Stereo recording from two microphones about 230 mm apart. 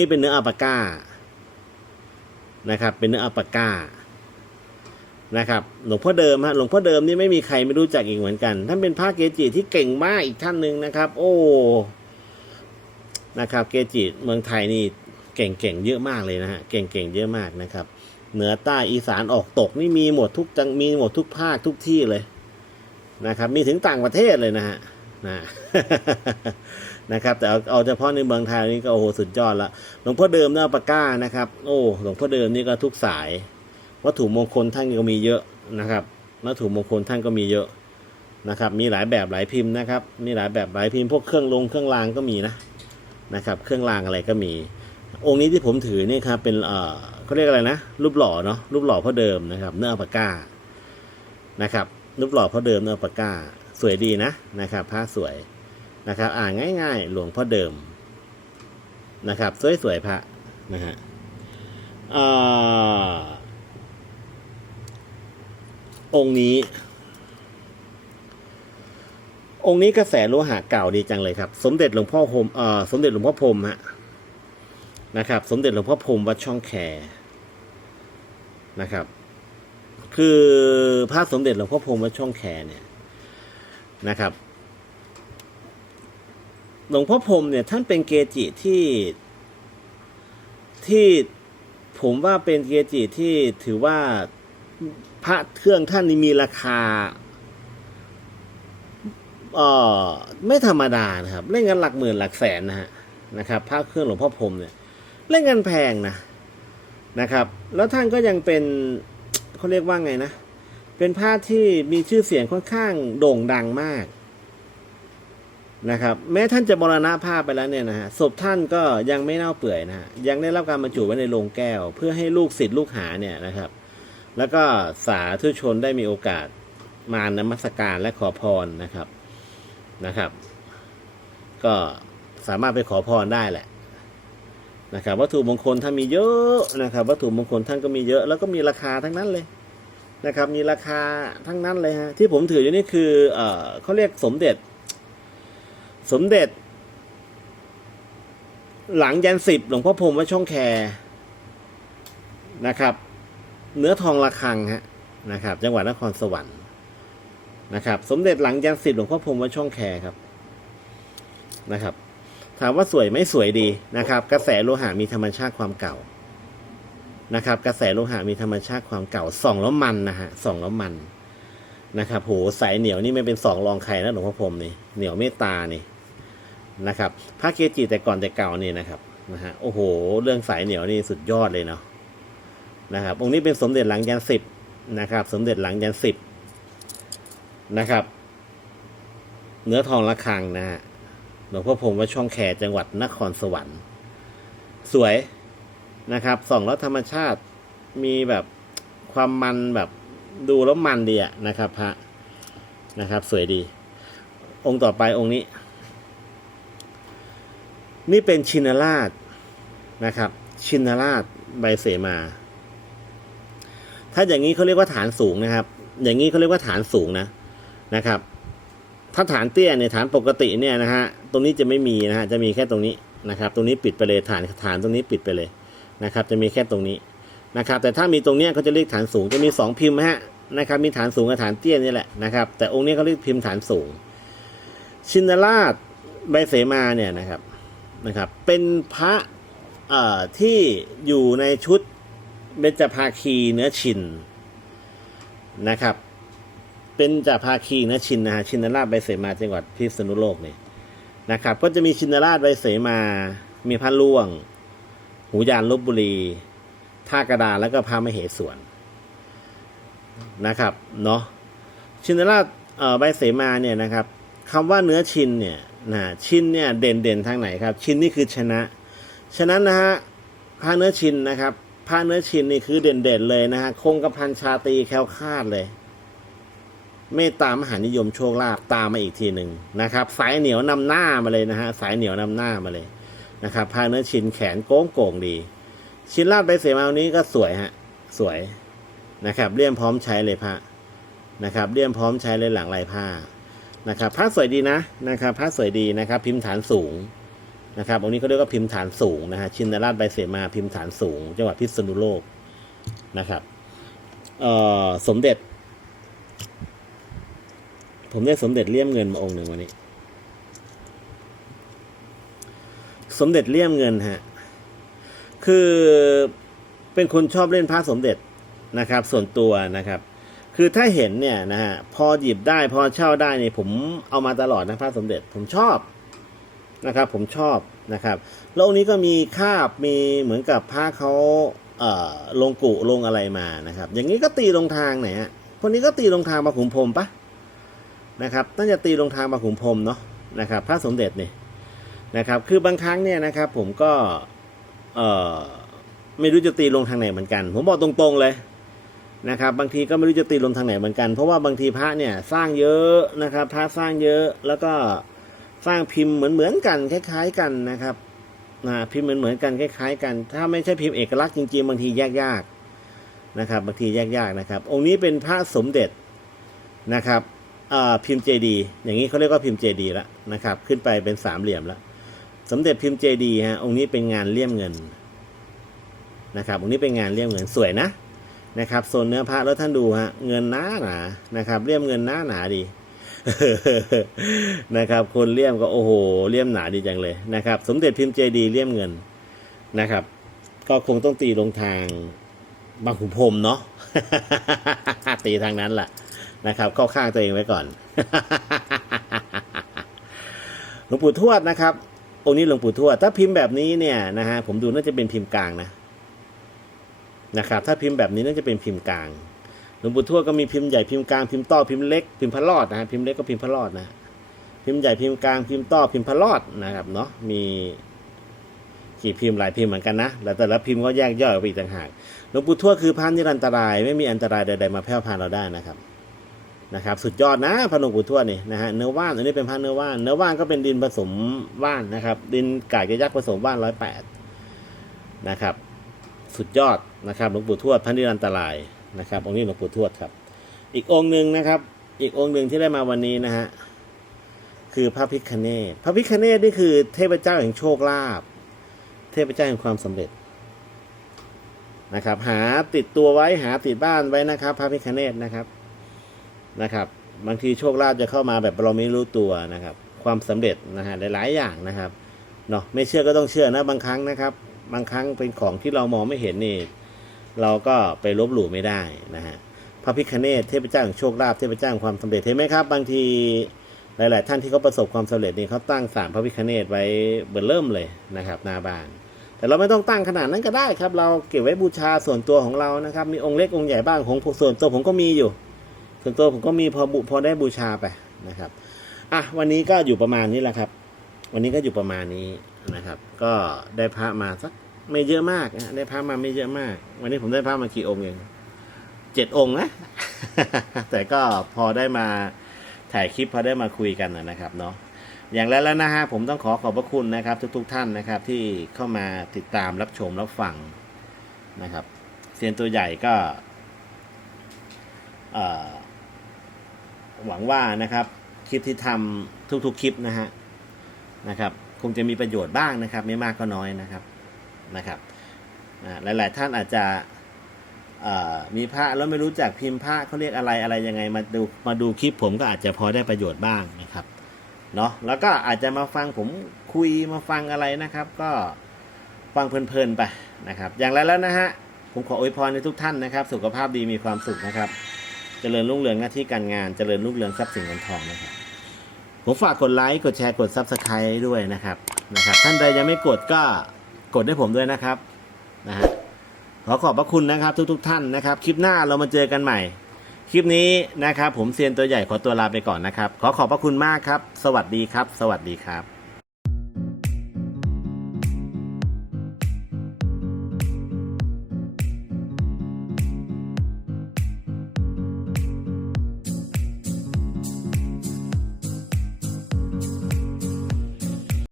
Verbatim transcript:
นี่เป็นเนื้ออัลปาก้านะครับเป็นเนื้ออัลปาก้านะครับหลวงพ่อเดิมฮะหลวงพ่อเดิมนี่ไม่มีใครไม่รู้จักอีกเหมือนกันท่านเป็นพระเกจิที่เก่งมากอีกท่านหนึ่งนะครับโอ้นะครับเกจิเมืองไทยนี่เก่งๆเยอะมากเลยนะฮะเก่งๆเยอะมากนะครับเหนือใต้อีสานออกตกนี่มีหมดทุกจังมีหมดทุกภาคทุกที่เลยนะครับมีถึงต่างประเทศเลยนะฮะนะนะครับแต่เอาเอาเฉพาะในเมืองไทยนี่ก็โอ้โหสุดยอดละหลวงพ่อเดิมเนื้ออัลปาก้านะครับโอ้หลวงพ่อเดิมนี่ก็ทุกสายวัตถุมงคลท่านก็มีเยอะนะครับวัตถุมงคลท่านก็มีเยอะนะครับมีหลายแบบหลายพิมพ์นะครับมีหลายแบบหลายพิมพ์พวกเครื่องลงเครื่องรางก็มีนะนะครับเครื่องรางอะไรก็มีองค์นี้ที่ผมถือนี่ครับเป็นเอ่อเขาเรียกอะไรนะรูปหล่อเนาะรูปหล่อพ่อเดิมนะครับเนื้ออัลปาก้านะครับรูปหล่อพ่อเดิมเนื้ออัลปาก้าสวยดีนะนะครับผ้าสวยนะครับอ่านง่ายๆหลวงพ่อเดิมนะครับสวยๆพระนะฮะอ่าองค์นี้องค์นี้กระแสโลหะเก่าดีจังเลยครับสมเด็จหลวงพ่อพรหมเอ่อสมเด็จหลวงพ่อพรหมฮะนะครับสมเด็จหลวงพ่อพรหมวัดช่องแคนะครับคือพระสมเด็จหลวงพ่อพรหมวัดช่องแคเนี่ยนะครับหลวงพ่อพรหมเนี่ยท่านเป็นเกจิที่ที่ผมว่าเป็นเกจิที่ถือว่าพระเครื่องท่านนี้มีราคาเอ่อไม่ธรรมดานะครับเล่นกันหลักหมื่นหลักแสนนะฮะนะครับพระเครื่องหลวงพ่อพรหมเนี่ยเล่นกันแพงนะนะครับแล้วท่านก็ยังเป็นเขาเรียกว่าไงนะเป็นพระที่มีชื่อเสียงค่อนข้างโด่งดังมากนะครับแม้ท่านจะมรณภาพไปแล้วเนี่ยนะฮะศพท่านก็ยังไม่เน่าเปื่อยนะฮะยังได้รับการบรรจุไว้ในโลงแก้วเพื่อให้ลูกศิษย์ลูกหาเนี่ยนะครับแล้วก็สาธุชนได้มีโอกาสมานมัสการและขอพรนะครับนะครับก็สามารถไปขอพรได้แหละนะครับวัตถุมงคลท่านมีเยอะนะครับวัตถุมงคลท่านก็มีเยอะแล้วก็มีราคาทั้งนั้นเลยนะครับมีราคาทั้งนั้นเลยฮะที่ผมถืออยู่นี่คือเอ่อเขาเรียกสมเด็จสมเด็จหลังยันสิบหลวงพ่อพรหมวัดช่องแคนะครับเนื้อทองระฆังฮะนะครับจังหวัดนครสวรรค์ นะครับสมเด็จหลังยันสิบหลวงพ่อพรหมวัดช่องแคครับนะครับถามว่าสวยไม่สวยดีนะครับกระแสโลหะมีธรรมชาติความเก่านะครับกระแสโลหะมีธรรมชาติความเก่าส่องแล้วมันนะฮะส่องแล้วมันนะครับโหสายเหนียวนี่ไม่เป็นสองรองใครนะหลวงพ่อพรหมนี่เหนียวเมตตานี่นะครับพระเกจิแต่ก่อนแต่เก่านี่นะครับนะฮะโอ้โหเรื่องสายเหนียวนี่สุดยอดเลยเนาะนะครับองค์นี้เป็นสมเด็จหลังยันสิบนะครับสมเด็จหลังยันสิบนะครับเนื้อทองระฆังนะฮะหลวงพ่อพรหมวัดช่องแคจังหวัดนครสวรรค์สวยนะครับส่องแล้วธรรมชาติมีแบบความมันแบบดูแล้วมันดีอะนะครับพระนะครับสวยดีองค์ต่อไปองค์นี้นี่เป็นชินราชนะครับชินราชใบเสมาถ้าอย่างนี้เขาเรียกว่าฐานสูงนะครับอย่างนี้เขาเรียกว่าฐานสูงนะนะครับถ้าฐานเตี้ยเนี่ยฐานปกติเนี่ยนะฮะตรงนี้จะไม่มีนะฮะจะมีแค่ตรงนี้นะครับตรงนี้ปิดไปเลยฐานฐานตรงนี้ปิดไปเลยนะครับจะมีแค่ตรงนี้นะครับแต่ถ้ามีตรงนี้เขาจะเรียกฐานสูงจะมีสองพิมพ์ฮะนะครับมีฐานสูงกับฐานเตี้ยนี่แหละนะครับแต่องค์นี้เขาเรียกพิมพ์ฐานสูงชินราชใบเสมาเนี่ยนะครับนะครับเป็นพระเอ่อที่อยู่ในชุดเบญจภาคีเนื้อชินนะครับเป็นเบญจภาคีเนื้อชินนะฮะชินราชใบเสมาจังหวัดพิษณุโลกนี่นะครับก็จะมีชินราชใบเสมามีพระล่วงหูยานลพบุรีท่ากระดาแล้วก็พระมเหสวนนะครับเนาะชินราชเอ่อใบเสมาเนี่ยนะครับคำว่าเนื้อชินเนี่ยนะชินเนี่ยเด่นเด่นทางไหนครับชินนี่คือชนะฉะนั้นนะฮะพระเนื้อชินนะครับพระเนื้อชินนี่คือเด่นเด่นเลยนะฮะคงกระพันชาตรีแคล้วคลาดเลยเมตตามหานิยมโชคลาภตามมาอีกทีหนึ่งนะครับสายเหนียวนำหน้ามาเลยนะฮะสายเหนียวนำหน้ามาเลยนะครับพระเนื้อชินแขนโก้งโก่งดีชินราชใบเสมาวันนี้ก็สวยฮะสวยนะครับเลี่ยมพร้อมใช้เลยพระนะครับเลี่ยมพร้อมใช้เลยหลังลายผ้านะครับพระสวยดีนะนะครับพระสวยดีนะครับพิมพ์ฐานสูงนะครับองค์นี้เขาเรียกว่าพิมพ์ฐานสูงนะฮะชินราชใบเสมาพิมพ์ฐานสูงจังหวัดพิษณุโลกนะครับเอ่อสมเด็จ ผมได้สมเด็จเลี่ยมเงินมาองค์หนึ่งวันนี้สมเด็จเลี่ยมเงินฮะคือเป็นคนชอบเล่นพระสมเด็จนะครับส่วนตัวนะครับคือถ้าเห็นเนี่ยนะฮะพอหยิบได้พอเช่าได้เนี่ยผมเอามาตลอดนะพระสมเด็จผมชอบนะครับผมชอบนะครับแล้วองค์นี้ก็มีคาบมีเหมือนกับพระเขาเอ่อลงกุลงอะไรมานะครับอย่างนี้ก็ตีลงทางไหนฮะคนนี้ก็ตีลงทางมาขุนพรหมปะนะครับน่าจะตีลงทางมาขุนพรหมเนาะนะครับพระสมเด็จนี่นะครับคือบางครั้งเนี่ยนะครับผมก็เอ่อไม่รู้จะตีลงทางไหนเหมือนกันผมบอกตรงๆเลยนะครับบางทีก็ไม่รู้จะตีลงทางไหนเหมือนกันเพราะว่าบางทีพระเนี่ยสร้างเยอะนะครับพระสร้างเยอะแล้วก็สร้างพิมพ์เหมือนเหมือนกันคล้ายๆกันนะครับนะพิมพ์เหมือนเหมือนกันคล้ายๆกันถ้าไม่ใช่พิมพ์เอกลักษณ์จริงๆบางทีแยกยากนะครับบางทีแยกยากนะครับองค์นี้เป็นพระสมเด็จนะครับพิมพ์เจดีอย่างนี้เขาเรียกว่าพิมพ์เจดีแล้วนะครับขึ้นไปเป็นสามเหลี่ยมแล้วสมเด็จพิมพ์เจดีฮะองค์นี้เป็นงานเลี่ยมเงินนะครับองค์นี้เป็นงานเลี่ยมเงินสวยนะนะครับโซนเนื้อพระแล้วท่านดูฮะเงินหนาหนานะครับเลี่ยมเงินหนาหนาดีนะครับคนเลี่ยมก็โอ้โหเลี่ยมหนาดีจังเลยนะครับสมเด็จพิมพ์เจดีเลี่ยมเงินนะครับก็คงต้องตีลงทางบางขุนพรหมเนาะ ตีทางนั้นแหละนะครับเข้าข้างตัวเองไว้ก่อน หลวงปู่ทวดนะครับองค์นี้หลวงปู่ทวดถ้าพิมพ์แบบนี้เนี่ยนะฮะผมดูน่าจะเป็นพิมพ์กลางนะนะครับถ้าพิมพ์แบบนี้น่าจะเป็นพิมพ์กลางหลวงปู่ทวดก็มีพิมพ์ใหญ่พิมพ์กลางพิมพ์ต้อพิมพ์เล็กพิมพ์พระรอดนะฮะพิมพ์เล็กก็พิมพ์พระรอดนะพิมพ์ใหญ่พิมพ์กลางพิมพ์ต้อพิมพ์พระรอดนะครับเนาะมีกี่พิมพ์หลายพิมพ์เหมือนกันนะแล้วแต่ละพิมพ์ก็แยกย่อยออกไปอีกต่างหากหลวงปู่ทวดคือพระนิรันตรายไม่มีอันตรายใดๆมาแพร่พานเราได้นะครับนะครับสุดยอดนะพระหลวงปู่ทวดนี่นะฮะเนื้อว่านอันนี้เป็นพระเนื้อว่านเนื้อว่านก็เป็นดินผสมว่านนะครับดินกากยักษ์ผสมว่านร้อยแปดนะครับสุดยอดนะครับหลวงปู่ทวดพระนิรันตรายนะครับองค์นี้หลวงปู่ทวดครับอีกองค์หนึ่งนะครับอีกองค์หนึ่งที่ได้มาวันนี้นะฮะคือพระพิฆเนศพระพิฆเนศนี่คือเทพเจ้าแห่งโชคลาภเทพเจ้าแห่งความสำเร็จนะครับหาติดตัวไว้หาติดบ้านไว้นะครับพระพิฆเนศนะครับนะครับบางทีโชคลาภจะเข้ามาแบบเราไม่รู้ตัวนะครับความสำเร็จนะฮะหลายๆอย่างนะครับเนาะไม่เชื่อก็ต้องเชื่อนะบางครั้งนะครับบางครั้งเป็นของที่เรามองไม่เห็นนี่เราก็ไปลบหลู่ไม่ได้นะฮะพระพิฆเนศเทพเจ้าแห่งโชคลาภเทพเจ้าแห่งความสำเร็จเห็นไหมครับบางทีหลายๆท่านที่เขาประสบความสำเร็จนี่เขาตั้งศาลพระพิฆเนศไว้เบิ่มเริ่มเลยนะครับหน้าบ้านแต่เราไม่ต้องตั้งขนาดนั้นก็ได้ครับเราเก็บไว้บูชาส่วนตัวของเรานะครับมีองค์เล็กองค์ใหญ่บ้างของส่วนตัวผมก็มีอยู่ส่วนตัวผมก็มีพอบุพอได้บูชาไปนะครับอ่ะวันนี้ก็อยู่ประมาณนี้แหละครับวันนี้ก็อยู่ประมาณนี้นะครับก็ได้พระมาสักไม่เยอะมากนะได้พระมาไม่เยอะมากวันนี้ผมได้พระมากี่องค์เองเจ็ดองค์นะ แต่ก็พอได้มาถ่ายคลิปพอได้มาคุยกันนะครับเนาะอย่างแรกแล้วนะฮะผมต้องขอขอบพระคุณนะครับทุกๆท่านนะครับที่เข้ามาติดตามรับชมรับฟังนะครับเซียนตัวใหญ่ก็หวังว่านะครับคลิปที่ทำทุกๆคลิปนะฮะนะครับคงจะมีประโยชน์บ้างนะครับไม่มากก็น้อยนะครับนะครับหลายๆท่านอาจจะมีพระแล้วไม่รู้จักพิมพ์พระเขาเรียกอะไรอะไรยังไงมาดูมาดูคลิปผมก็อาจจะพอได้ประโยชน์บ้างนะครับเนาะแล้วก็อาจจะมาฟังผมคุยมาฟังอะไรนะครับก็ฟังเพลินๆไปนะครับอย่างไรแล้วนะฮะผมขออวยพรในทุกท่านนะครับสุขภาพดีมีความสุขนะครับเจริญรุ่งเรืองหน้าที่การงานเจริญรุ่งเรืองทรัพย์สินเงินทองนะครับผมฝากกดไลค์กดแชร์กด ซับสไครบ์ ด้วยนะครับนะครับท่านใดยังไม่กดก็กดให้ผมด้วยนะครับนะฮะขอขอบพระคุณนะครับทุกๆท่านนะครับคลิปหน้าเรามาเจอกันใหม่คลิปนี้นะครับผมเซียนตัวใหญ่ขอตัวลาไปก่อนนะครับขอขอบพระคุณมากครับสวัสดีครับสวัสดีครับ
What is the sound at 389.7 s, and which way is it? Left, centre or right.
Speech, centre.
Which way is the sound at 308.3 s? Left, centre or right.
Right.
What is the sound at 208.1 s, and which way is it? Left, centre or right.
Speech, centre.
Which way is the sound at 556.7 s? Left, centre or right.
Centre.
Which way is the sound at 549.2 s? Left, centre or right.
Left.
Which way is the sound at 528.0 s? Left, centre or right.
Centre.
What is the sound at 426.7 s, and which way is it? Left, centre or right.
Speech, centre.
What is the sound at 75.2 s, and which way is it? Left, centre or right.
Speech, centre.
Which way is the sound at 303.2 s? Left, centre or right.
Left.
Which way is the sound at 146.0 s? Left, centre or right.
Centre.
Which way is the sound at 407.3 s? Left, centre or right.
Centre.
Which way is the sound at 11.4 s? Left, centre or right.
Centre.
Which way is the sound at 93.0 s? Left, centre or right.
Centre.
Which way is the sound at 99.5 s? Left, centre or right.
Centre.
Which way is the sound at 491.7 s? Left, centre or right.
Centre.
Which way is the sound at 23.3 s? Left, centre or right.
Centre.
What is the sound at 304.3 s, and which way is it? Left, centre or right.
Speech, right.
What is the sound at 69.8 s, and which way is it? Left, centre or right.
Speech, centre.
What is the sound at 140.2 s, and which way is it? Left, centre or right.
Speech, centre.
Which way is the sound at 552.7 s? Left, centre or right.
Centre.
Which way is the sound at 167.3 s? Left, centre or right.
Centre.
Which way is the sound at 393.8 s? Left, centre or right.
Centre.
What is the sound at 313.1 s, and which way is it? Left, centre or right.
Speech, centre.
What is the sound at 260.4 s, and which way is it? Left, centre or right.
A man's voice, centre.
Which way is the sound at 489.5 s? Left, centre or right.
Centre.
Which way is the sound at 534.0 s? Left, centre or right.
Centre.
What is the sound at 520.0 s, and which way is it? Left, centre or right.
Speech, centre.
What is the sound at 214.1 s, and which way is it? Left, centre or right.
Speech, centre.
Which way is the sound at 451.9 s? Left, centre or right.
Centre.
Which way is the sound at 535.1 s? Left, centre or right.
Centre.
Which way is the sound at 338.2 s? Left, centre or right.
Centre.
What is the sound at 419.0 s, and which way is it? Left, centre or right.
Speech, centre.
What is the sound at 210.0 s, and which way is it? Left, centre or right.
Speech, centre.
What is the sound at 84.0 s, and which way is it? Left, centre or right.
Speech, centre.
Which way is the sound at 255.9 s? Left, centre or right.
Centre.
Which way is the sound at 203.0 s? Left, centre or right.
Left.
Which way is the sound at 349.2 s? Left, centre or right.
Centre.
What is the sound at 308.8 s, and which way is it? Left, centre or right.
Speech, right.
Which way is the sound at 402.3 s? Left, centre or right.
Centre.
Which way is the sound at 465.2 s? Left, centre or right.
Centre.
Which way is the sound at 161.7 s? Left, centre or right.
Centre.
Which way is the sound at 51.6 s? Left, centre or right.
Centre.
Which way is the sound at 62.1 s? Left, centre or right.
Right.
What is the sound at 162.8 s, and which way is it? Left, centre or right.
A man's voice, centre.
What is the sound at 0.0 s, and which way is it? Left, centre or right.
A man's voice, centre.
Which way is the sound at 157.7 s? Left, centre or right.
Centre.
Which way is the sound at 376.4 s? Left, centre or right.
Centre.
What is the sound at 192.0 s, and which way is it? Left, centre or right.
Speech, centre.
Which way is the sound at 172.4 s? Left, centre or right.
Centre.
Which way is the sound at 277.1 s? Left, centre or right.
Centre.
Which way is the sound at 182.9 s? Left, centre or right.
Centre.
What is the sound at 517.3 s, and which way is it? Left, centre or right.
Speech, centre.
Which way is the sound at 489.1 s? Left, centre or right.
Centre.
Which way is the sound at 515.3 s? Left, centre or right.
Centre.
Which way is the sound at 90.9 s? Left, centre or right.
Centre.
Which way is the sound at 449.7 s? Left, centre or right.
Centre.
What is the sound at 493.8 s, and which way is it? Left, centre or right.
Speech, centre.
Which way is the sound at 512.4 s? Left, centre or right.
Centre.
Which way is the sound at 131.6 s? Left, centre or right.
Centre.